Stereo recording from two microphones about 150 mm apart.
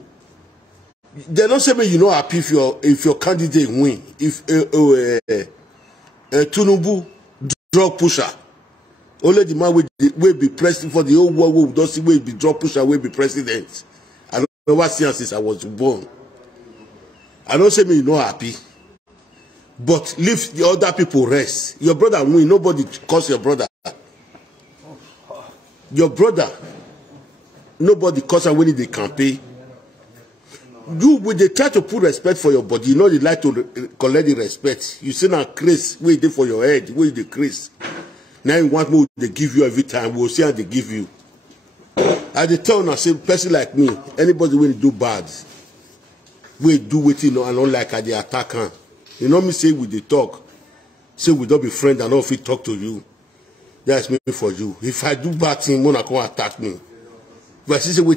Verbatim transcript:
They don't say me you know happy if your if your candidate win. If a uh, uh, uh, uh, Tinubu drug pusher, only the man will, will be president for the whole world will don't see will be drug pusher will be president. I don't know what since I was born. I don't say me you know happy, but leave the other people rest. Your brother win. Nobody calls your brother. Your brother. Nobody calls him when they campaign. You when they try to put respect for your body, you know they like to collect the respect. You see now Chris, wait there for your head, wait the Chris. Now you want more they give you every time. We'll see how they give you. At the time I say person like me, anybody when do bad, we do what you know and not like at the attacker. You know me say with the talk, say we don't be friends and not if we talk to you. That's me for you. If I do bad thing, one come attack me. But I say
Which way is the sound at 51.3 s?
5° left (ahead or behind).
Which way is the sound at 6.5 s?
Centre (ahead or behind).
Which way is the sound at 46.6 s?
5° left (ahead or behind).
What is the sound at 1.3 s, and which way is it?
A man's voice, centre (ahead or behind).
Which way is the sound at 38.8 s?
Centre (ahead or behind).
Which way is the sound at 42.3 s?
Centre (ahead or behind).